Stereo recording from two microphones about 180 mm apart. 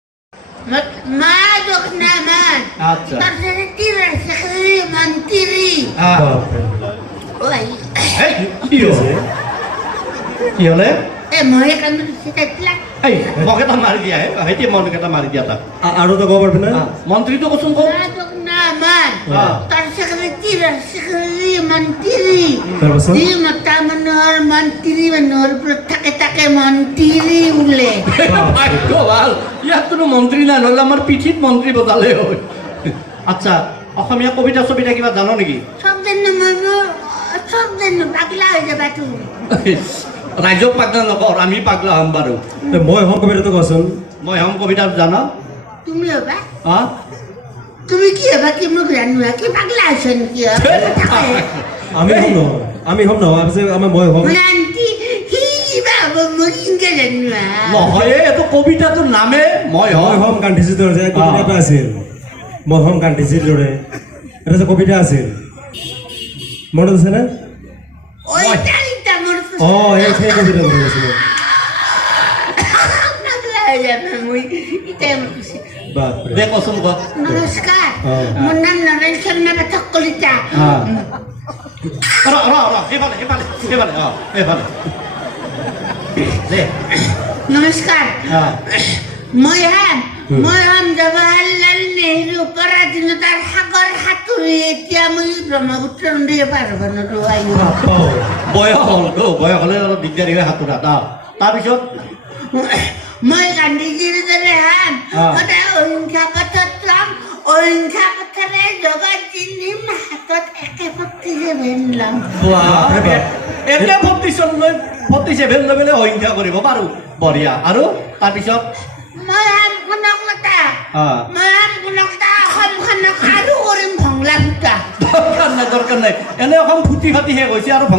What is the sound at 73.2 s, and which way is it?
Chuckle, 80° right.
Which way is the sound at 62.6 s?
70° right (ahead or behind).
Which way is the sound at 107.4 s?
90° right.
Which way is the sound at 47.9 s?
90° right.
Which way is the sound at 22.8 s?
70° right (ahead or behind).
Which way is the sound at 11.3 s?
80° right.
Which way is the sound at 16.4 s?
70° right (ahead or behind).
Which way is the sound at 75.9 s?
75° right (ahead or behind).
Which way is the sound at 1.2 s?
80° right.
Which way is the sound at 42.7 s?
75° right (ahead or behind).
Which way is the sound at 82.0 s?
75° right (ahead or behind).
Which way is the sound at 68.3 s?
80° right.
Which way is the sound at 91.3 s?
75° right (ahead or behind).